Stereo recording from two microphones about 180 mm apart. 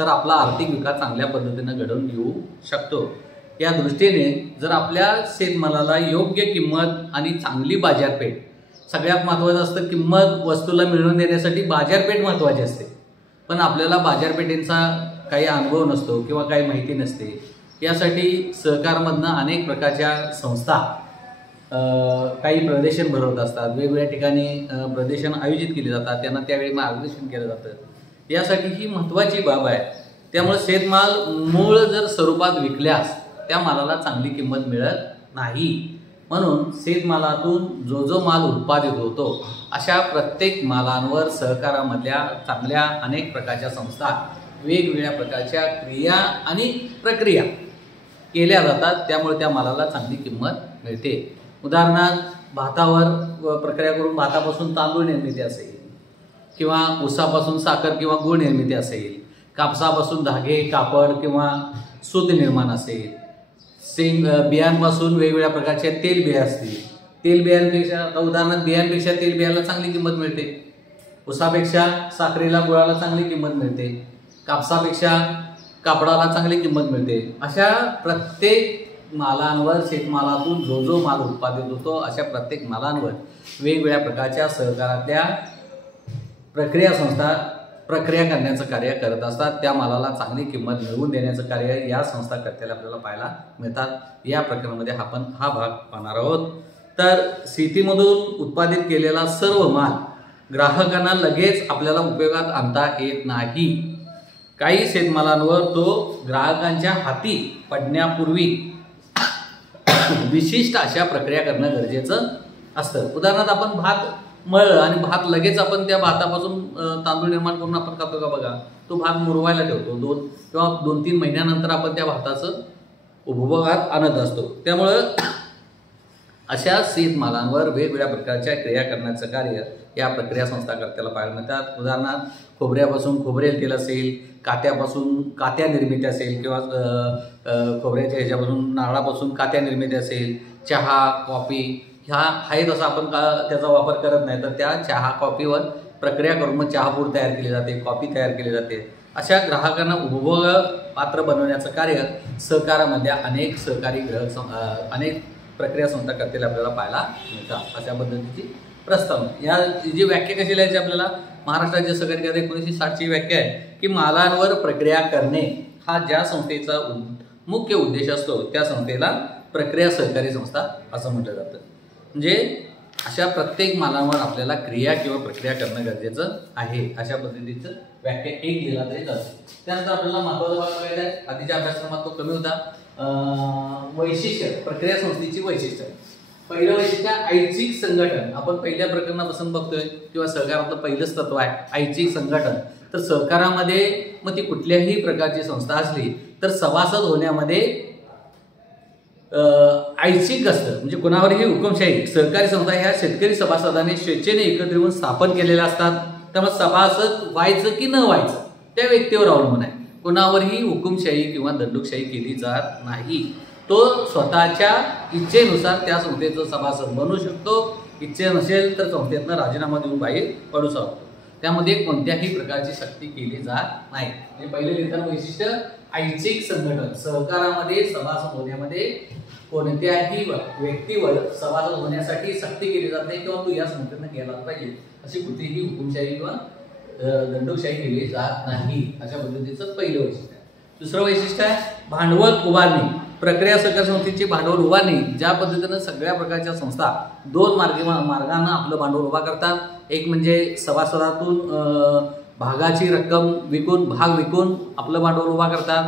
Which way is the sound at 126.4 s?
5° right (ahead or behind).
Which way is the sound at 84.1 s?
15° right (ahead or behind).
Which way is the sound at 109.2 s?
5° left (ahead or behind).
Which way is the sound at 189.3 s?
5° left (ahead or behind).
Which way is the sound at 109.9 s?
Centre (ahead or behind).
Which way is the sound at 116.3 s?
5° right (ahead or behind).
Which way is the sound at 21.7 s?
15° right (ahead or behind).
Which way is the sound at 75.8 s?
5° right (ahead or behind).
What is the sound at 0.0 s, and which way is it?
A man's voice, 10° right (ahead or behind).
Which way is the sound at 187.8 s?
15° left (ahead or behind).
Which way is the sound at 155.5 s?
5° right (ahead or behind).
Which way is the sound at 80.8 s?
15° right (ahead or behind).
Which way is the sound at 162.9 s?
Centre (ahead or behind).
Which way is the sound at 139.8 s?
5° right (ahead or behind).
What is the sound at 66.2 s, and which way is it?
A man's voice, 15° right (ahead or behind).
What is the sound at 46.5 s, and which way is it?
A man's voice, 10° left (ahead or behind).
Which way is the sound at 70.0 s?
10° right (ahead or behind).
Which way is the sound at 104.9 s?
Centre (ahead or behind).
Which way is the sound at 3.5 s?
15° right (ahead or behind).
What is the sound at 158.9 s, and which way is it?
A man's voice, 15° right (ahead or behind).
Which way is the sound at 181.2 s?
10° left (ahead or behind).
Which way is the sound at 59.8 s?
10° right (ahead or behind).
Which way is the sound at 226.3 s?
15° right (ahead or behind).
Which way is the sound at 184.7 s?
15° left (ahead or behind).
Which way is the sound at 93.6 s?
15° right (ahead or behind).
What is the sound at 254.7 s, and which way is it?
A man's voice, 5° left (ahead or behind).